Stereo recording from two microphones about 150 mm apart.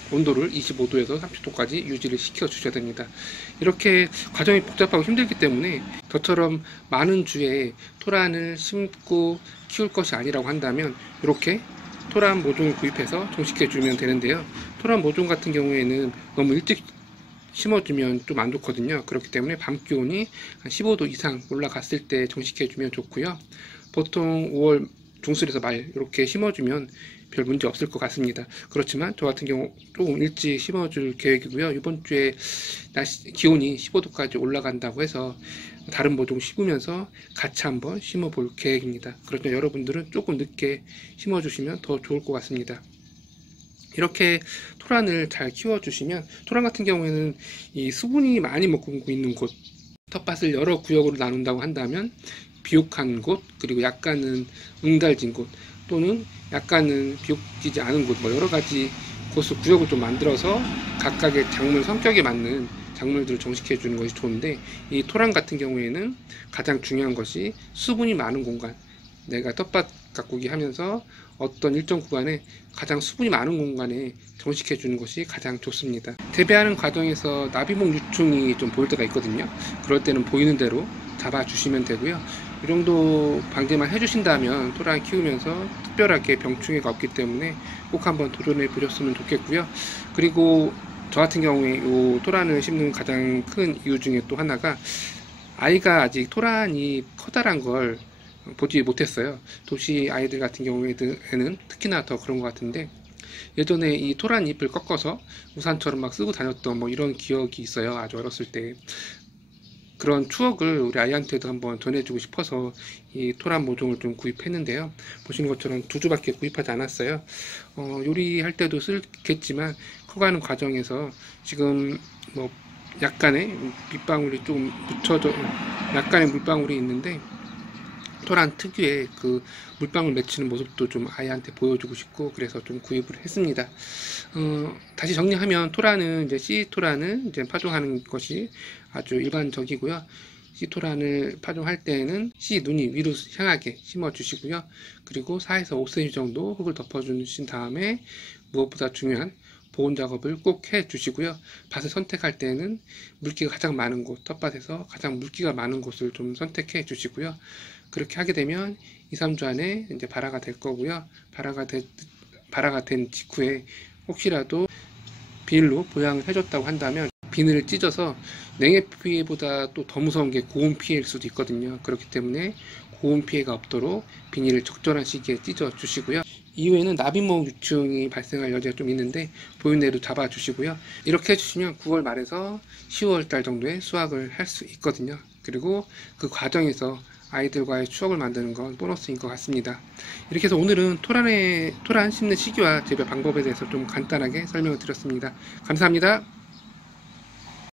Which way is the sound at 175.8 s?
5° right (ahead or behind).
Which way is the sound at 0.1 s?
5° right (ahead or behind).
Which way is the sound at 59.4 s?
5° right (ahead or behind).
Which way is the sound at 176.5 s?
30° right (ahead or behind).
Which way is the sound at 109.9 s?
5° right (ahead or behind).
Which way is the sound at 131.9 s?
Centre (ahead or behind).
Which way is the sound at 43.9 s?
10° right (ahead or behind).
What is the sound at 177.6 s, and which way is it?
Speech, 10° right (ahead or behind).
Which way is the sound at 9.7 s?
10° right (ahead or behind).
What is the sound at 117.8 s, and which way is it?
Speech, centre (ahead or behind).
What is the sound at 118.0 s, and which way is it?
Speech, 10° right (ahead or behind).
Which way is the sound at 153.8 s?
5° right (ahead or behind).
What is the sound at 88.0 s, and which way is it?
Speech, 10° right (ahead or behind).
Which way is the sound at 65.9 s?
5° right (ahead or behind).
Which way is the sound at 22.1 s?
10° right (ahead or behind).